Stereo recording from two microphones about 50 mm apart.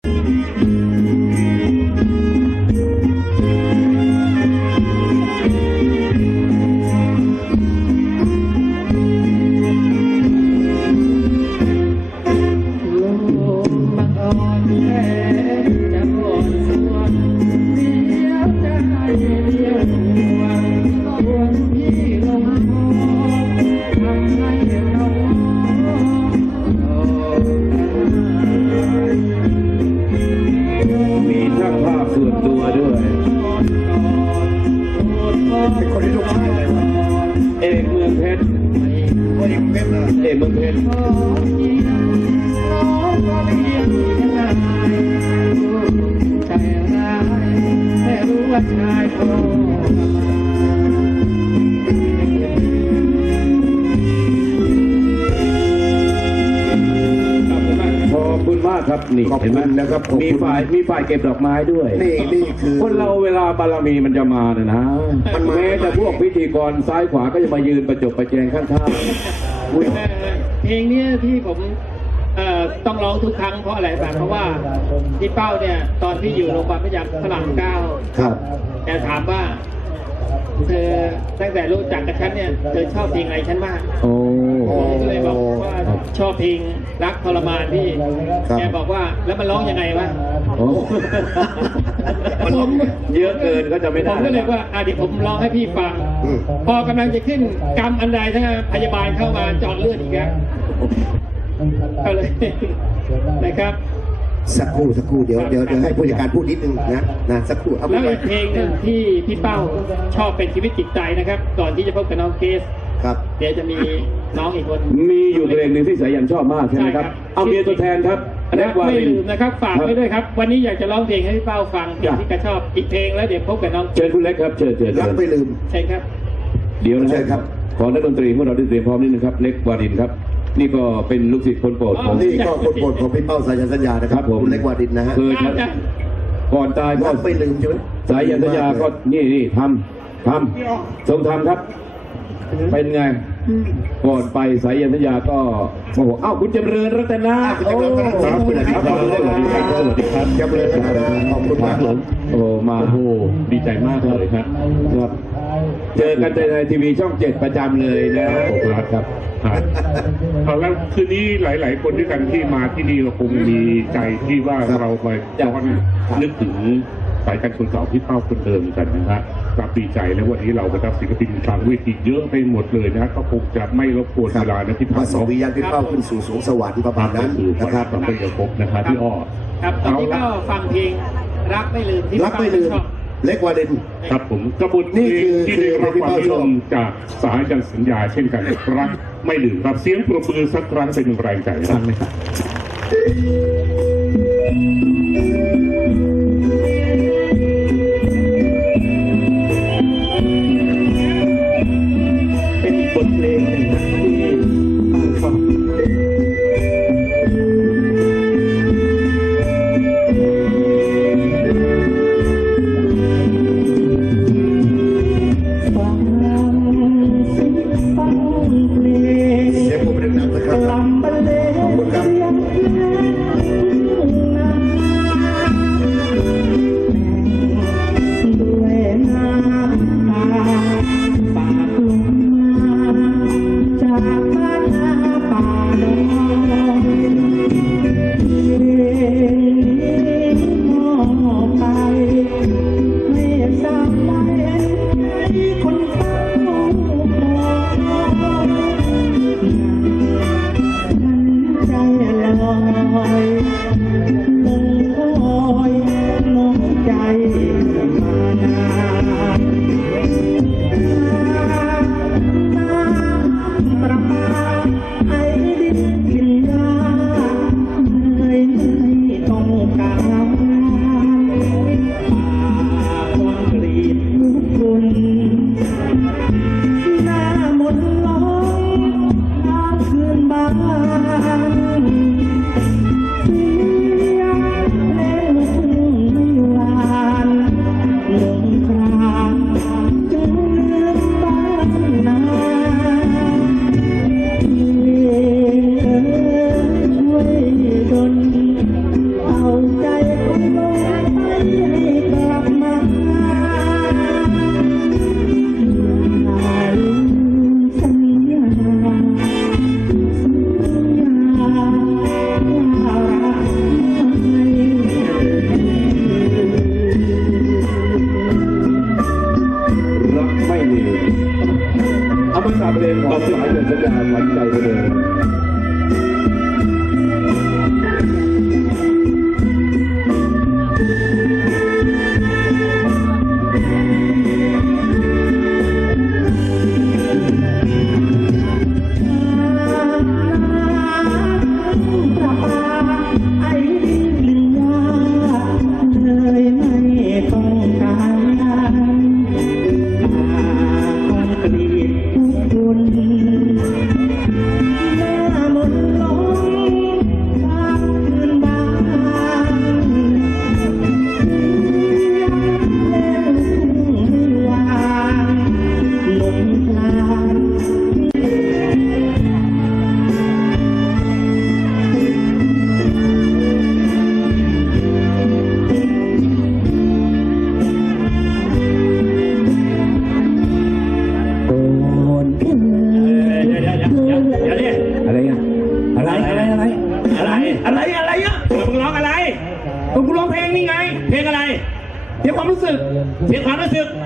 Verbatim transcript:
ครับนี่เห็นไหมนะครับมีฝ่ายมีฝ่ายเก็บดอกไม้ด้วยนี่นี่คือคนเราเวลาบารมีมันจะมาเนี่ยนะมันแม้แต่พวกพิธีกรซ้ายขวาก็จะมายืนประจบประแจงข้างๆเพลงนี้ที่ผมต้องร้องทุกครั้งเพราะอะไรบ้างเพราะว่าที่เป้าเนี่ยตอนที่อยู่โรงพยาบาลพระยาพระรามเก้าครับแต่ถามว่าเธอตั้งแต่รู้จักกับฉันเนี่ยเธอชอบเพลงอะไรฉันมากโอ้ก็เลยบอกว่าชอบเพลงรักทรมานพี่แกบอกว่าแล้วมันร้องยังไงวะมันเยอะเกินก็จะไม่ได้ผมก็เลยว่าอ่ะเดี๋ยวผมร้องให้พี่ฟังพอกำลังจะขึ้นกรรมอันใดทั้งพยาบาลเข้ามาเจาะเลือดอีกแล้วก็เลยนะครับสักครู่สักครู่เดี๋ยวเดี๋ยวเดี๋ยวให้ผู้จัดการพูดนิดนึงนะนะสักครู่แล้วอีกเพลงหนึ่งที่พี่เป้าชอบเป็นชีวิตจิตใจนะครับก่อนที่จะพบกับน้องเกสครับเดี๋ยวจะมีน้องอีกคนมีอยู่เพลงหนึ่งที่สายันชอบมากใช่ไหมครับเอาเมียตัวแทนครับไม่ลืมนะครับฝากไว้ด้วยครับวันนี้อยากจะร้องเพลงให้พี่เป้าฟังเพลงที่แกชอบอีกเพลงแล้วเดี๋ยวพบกับน้องเชิญคุณเล็กครับเชิญเชิญรักไม่ลืมใช่ครับเดี๋ยวนะครับขอนักดนตรีพวกเราได้เตรียมพร้อมนิดนึงครับเล็กวาดินครับนี่ก็เป็นลูกศิษย์คนโปรดของนี่ก็คนโปรดของพี่เป้าสายันสัญญานะครับผมเล็กวาดินนะฮะเคยก่อนตายก็ไม่ลืมใช่ไหมสายันสัญญาก็นี่นี่ทำทำทรงทำครับเป็นไงก่อนไปสายันสัญญาก็บอกเอ้าคุณจำเริญรัตนาโอ้ครับสวัสดีครับสวัสดีครับสวัสดีครับจำเริญขอบคุณมากเลยโอ้มาโอ้ดีใจมากเลยครับครับเจอกันในทีวีช่องเจ็ดประจำเลยนะผมครับเอาแล้วคืนนี้หลายๆคนด้วยกันที่มาที่นี่เราคงมีใจที่ว่าเราไปย้อนนึกถึงสายการคนเก่าที่เป้าคนเดิมกันนะครับรับดีใจแล้ววันนี้เราก็รับศิลปินทางเวทีเยอะไปหมดเลยนะก็คงจะไม่รบกวนเวลานะที่พาสวิญญาณพี่เป้าขึ้นสู่สวงสวรรค์ประมาณนั้นนะครับเราไปจะพบนะครับพี่อ้อครับตอนนี้ก็ฟังเพลงรักไม่ลืมที่รักไม่ลืมเล็กวาเดนครับผมกระบุนี่คือที่ได้รับความนิยมจากสายันสัญญาเช่นกันรักไม่ลืมรับเสียงปรบมือสักครั้งเป็นแรงใจฟังไหมครับเป็นบทเพลงหนึ่ง เสียความรู้สึกเสียความรู้สึก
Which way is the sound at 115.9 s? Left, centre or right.
Centre.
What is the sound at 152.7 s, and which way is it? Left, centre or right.
A man's voice, centre.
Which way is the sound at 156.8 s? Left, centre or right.
Centre.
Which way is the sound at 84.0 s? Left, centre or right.
Right.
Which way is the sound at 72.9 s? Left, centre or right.
Right.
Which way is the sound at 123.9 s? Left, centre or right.
Centre.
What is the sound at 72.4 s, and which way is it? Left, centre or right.
A man's voice, centre.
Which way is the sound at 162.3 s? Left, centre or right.
Centre.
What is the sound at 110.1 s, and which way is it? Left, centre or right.
Speech, centre.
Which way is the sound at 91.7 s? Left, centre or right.
Centre.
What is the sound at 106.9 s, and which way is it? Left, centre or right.
Speech, centre.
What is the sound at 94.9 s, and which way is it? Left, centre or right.
A man's voice, right.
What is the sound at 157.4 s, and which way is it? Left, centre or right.
A man's voice, centre.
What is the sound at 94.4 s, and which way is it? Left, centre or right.
Speech, centre.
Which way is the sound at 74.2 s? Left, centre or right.
Centre.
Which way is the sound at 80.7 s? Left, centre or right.
Centre.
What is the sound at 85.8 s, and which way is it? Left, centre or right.
A man's voice, centre.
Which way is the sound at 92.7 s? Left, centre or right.
Centre.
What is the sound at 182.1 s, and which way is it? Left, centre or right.
A man's voice, centre.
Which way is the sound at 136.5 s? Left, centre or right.
Centre.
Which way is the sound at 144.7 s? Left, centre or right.
Centre.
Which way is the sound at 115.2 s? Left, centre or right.
Centre.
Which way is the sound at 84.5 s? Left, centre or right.
Centre.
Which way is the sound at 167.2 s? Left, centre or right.
Centre.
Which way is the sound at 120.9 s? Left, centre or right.
Centre.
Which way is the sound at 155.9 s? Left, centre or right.
Centre.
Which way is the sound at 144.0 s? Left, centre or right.
Centre.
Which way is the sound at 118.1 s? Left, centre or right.
Centre.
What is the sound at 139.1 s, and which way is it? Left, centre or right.
A man's voice, centre.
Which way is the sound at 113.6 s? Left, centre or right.
Right.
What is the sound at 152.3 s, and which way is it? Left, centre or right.
A man's voice, right.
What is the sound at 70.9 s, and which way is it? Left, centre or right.
A man's voice, right.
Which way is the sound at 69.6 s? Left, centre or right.
Centre.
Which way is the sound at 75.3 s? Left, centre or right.
Right.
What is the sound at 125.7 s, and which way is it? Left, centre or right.
A man's voice, centre.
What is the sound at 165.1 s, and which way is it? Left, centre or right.
A man's voice, centre.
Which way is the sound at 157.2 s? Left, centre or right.
Centre.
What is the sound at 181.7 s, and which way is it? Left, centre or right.
A man's voice, right.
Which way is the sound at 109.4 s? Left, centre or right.
Right.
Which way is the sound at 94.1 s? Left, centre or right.
Right.